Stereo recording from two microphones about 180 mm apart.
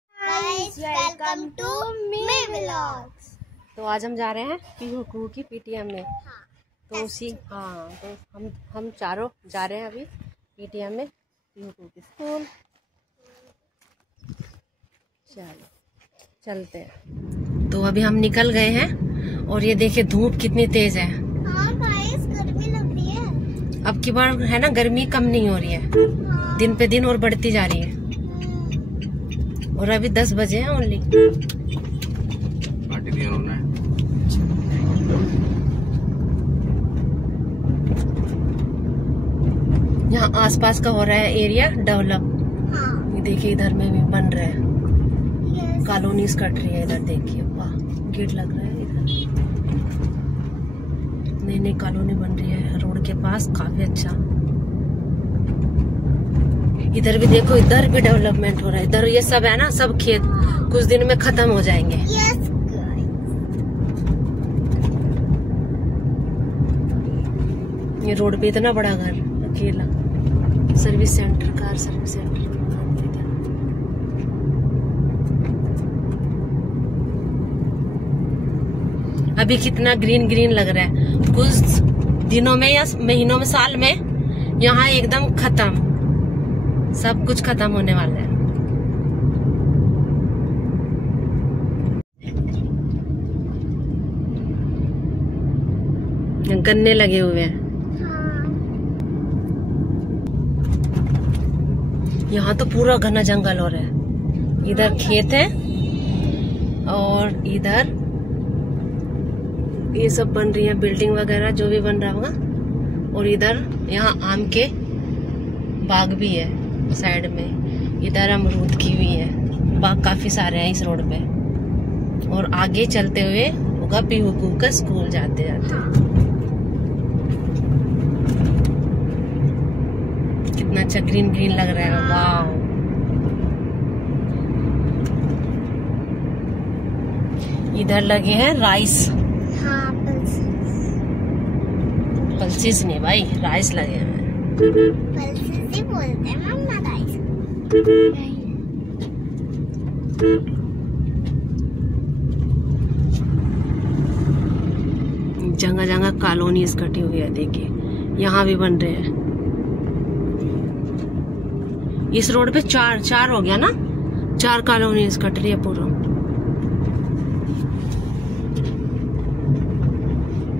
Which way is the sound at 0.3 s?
10° left (ahead or behind).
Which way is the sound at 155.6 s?
10° left (ahead or behind).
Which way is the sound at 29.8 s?
5° right (ahead or behind).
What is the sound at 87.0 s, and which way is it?
Speech, centre (ahead or behind).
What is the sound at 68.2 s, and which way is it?
Speech, 40° right (ahead or behind).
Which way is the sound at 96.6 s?
15° left (ahead or behind).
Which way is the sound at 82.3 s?
Centre (ahead or behind).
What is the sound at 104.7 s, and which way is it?
Speech, 10° left (ahead or behind).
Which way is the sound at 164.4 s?
5° left (ahead or behind).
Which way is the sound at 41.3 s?
5° right (ahead or behind).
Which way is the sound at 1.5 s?
10° right (ahead or behind).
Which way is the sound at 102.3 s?
5° left (ahead or behind).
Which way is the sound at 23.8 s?
Centre (ahead or behind).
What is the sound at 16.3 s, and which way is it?
Speech, 20° right (ahead or behind).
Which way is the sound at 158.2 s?
10° left (ahead or behind).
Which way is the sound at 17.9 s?
Centre (ahead or behind).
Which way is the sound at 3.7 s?
15° right (ahead or behind).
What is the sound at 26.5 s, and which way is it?
Speech, centre (ahead or behind).